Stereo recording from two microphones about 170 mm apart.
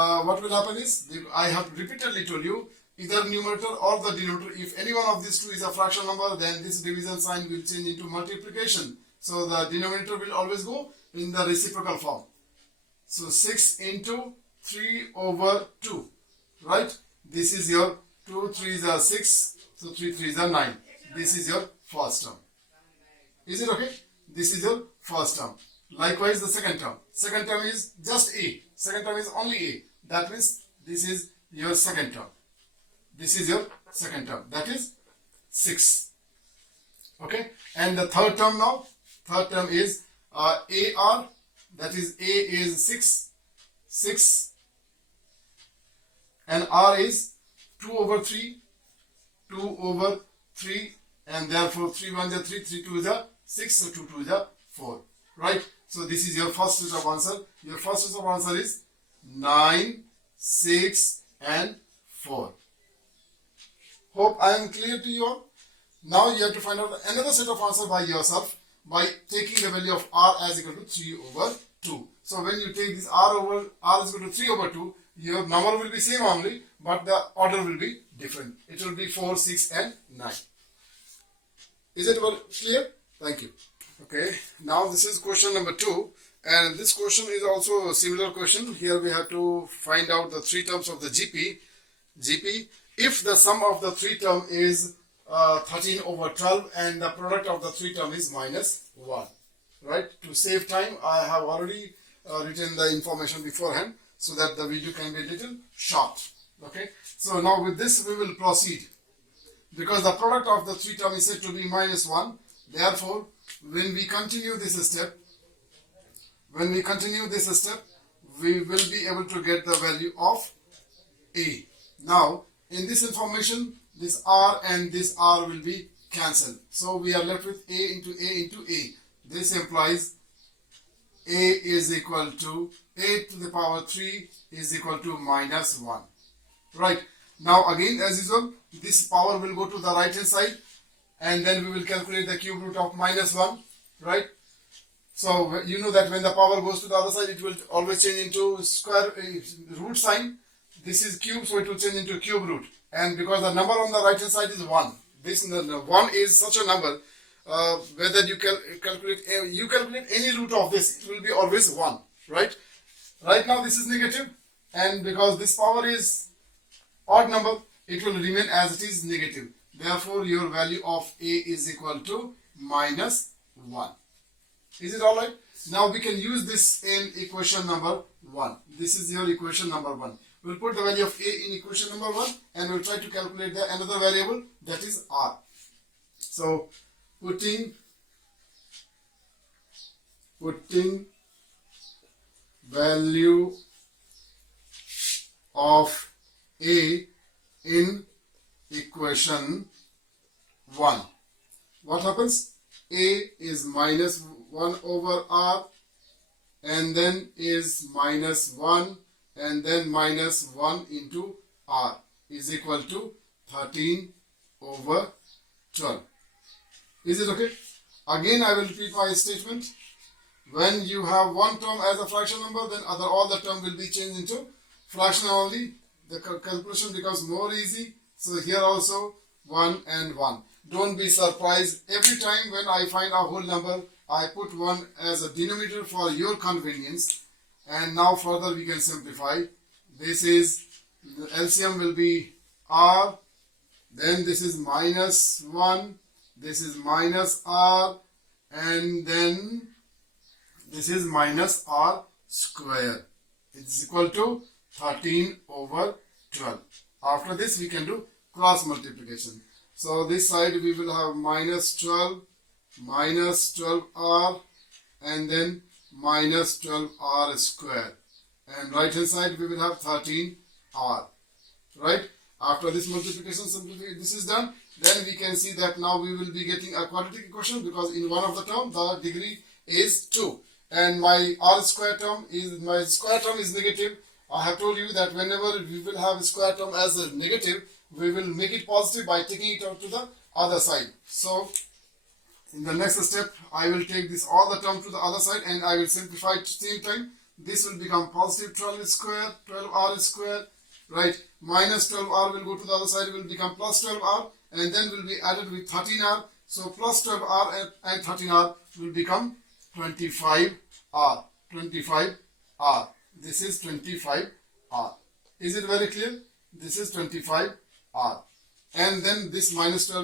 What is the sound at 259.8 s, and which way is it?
Speech, 30° left (ahead or behind).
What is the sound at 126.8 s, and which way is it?
Speech, 25° left (ahead or behind).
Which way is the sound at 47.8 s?
15° left (ahead or behind).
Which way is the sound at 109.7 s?
20° left (ahead or behind).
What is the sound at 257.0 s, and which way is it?
A man's voice, 15° left (ahead or behind).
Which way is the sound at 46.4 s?
5° left (ahead or behind).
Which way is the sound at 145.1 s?
10° left (ahead or behind).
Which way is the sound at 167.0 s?
10° left (ahead or behind).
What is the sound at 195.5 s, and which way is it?
Speech, 25° left (ahead or behind).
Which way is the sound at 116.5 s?
20° left (ahead or behind).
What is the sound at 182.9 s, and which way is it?
Speech, 30° left (ahead or behind).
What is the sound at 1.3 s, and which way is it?
A man's voice, 15° left (ahead or behind).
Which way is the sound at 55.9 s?
10° left (ahead or behind).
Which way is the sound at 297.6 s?
20° left (ahead or behind).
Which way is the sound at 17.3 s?
15° left (ahead or behind).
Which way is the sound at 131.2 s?
20° left (ahead or behind).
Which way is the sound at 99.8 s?
15° left (ahead or behind).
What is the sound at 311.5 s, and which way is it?
Speech, 15° left (ahead or behind).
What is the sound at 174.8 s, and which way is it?
Speech, 5° left (ahead or behind).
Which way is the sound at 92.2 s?
Centre (ahead or behind).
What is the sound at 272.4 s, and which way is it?
Speech, 30° left (ahead or behind).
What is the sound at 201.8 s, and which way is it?
Speech, 25° left (ahead or behind).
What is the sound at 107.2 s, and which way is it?
Speech, 15° left (ahead or behind).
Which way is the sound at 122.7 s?
25° left (ahead or behind).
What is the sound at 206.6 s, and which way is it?
Speech, 25° left (ahead or behind).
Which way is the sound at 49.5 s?
5° left (ahead or behind).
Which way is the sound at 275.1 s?
25° left (ahead or behind).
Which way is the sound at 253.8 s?
15° left (ahead or behind).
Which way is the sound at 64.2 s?
10° left (ahead or behind).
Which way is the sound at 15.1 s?
15° left (ahead or behind).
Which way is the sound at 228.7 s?
25° left (ahead or behind).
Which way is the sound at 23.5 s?
20° left (ahead or behind).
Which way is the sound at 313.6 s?
15° left (ahead or behind).